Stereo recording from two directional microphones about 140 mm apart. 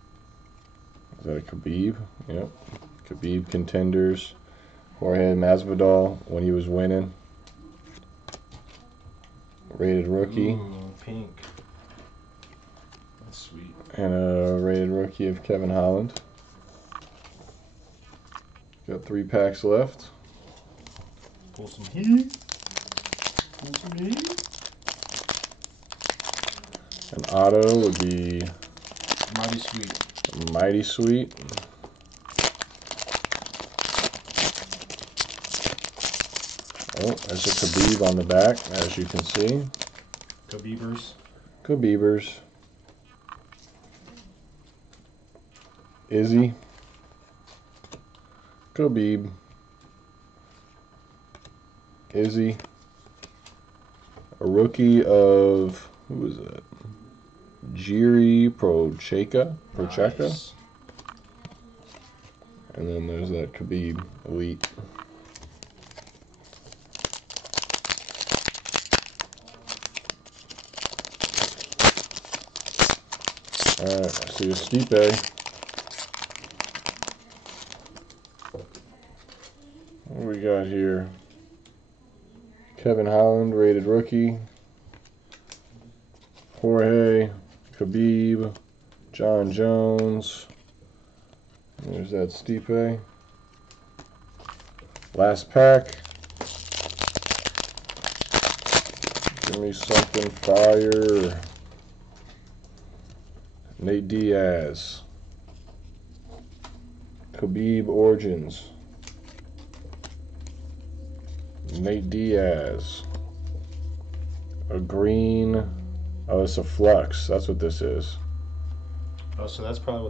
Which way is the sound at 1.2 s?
Centre (ahead or behind).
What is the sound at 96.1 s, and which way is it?
Crumpling, 10° left (ahead or behind).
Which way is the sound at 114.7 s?
Centre (ahead or behind).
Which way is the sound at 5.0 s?
10° right (ahead or behind).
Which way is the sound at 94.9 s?
Centre (ahead or behind).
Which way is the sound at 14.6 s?
10° right (ahead or behind).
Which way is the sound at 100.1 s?
5° left (ahead or behind).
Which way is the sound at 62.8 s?
5° right (ahead or behind).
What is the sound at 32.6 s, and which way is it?
Crumpling, 5° left (ahead or behind).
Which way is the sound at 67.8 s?
5° left (ahead or behind).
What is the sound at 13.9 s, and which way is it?
Speech, centre (ahead or behind).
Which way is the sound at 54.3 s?
Centre (ahead or behind).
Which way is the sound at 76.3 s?
Centre (ahead or behind).